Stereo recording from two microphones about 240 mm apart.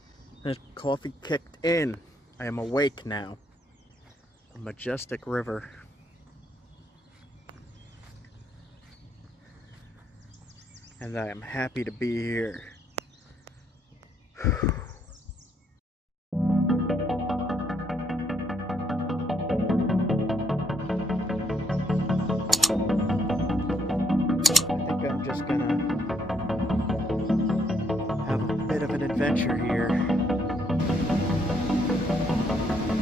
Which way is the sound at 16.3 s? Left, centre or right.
Centre.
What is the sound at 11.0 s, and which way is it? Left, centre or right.
Speech, centre.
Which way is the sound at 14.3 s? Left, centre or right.
Centre.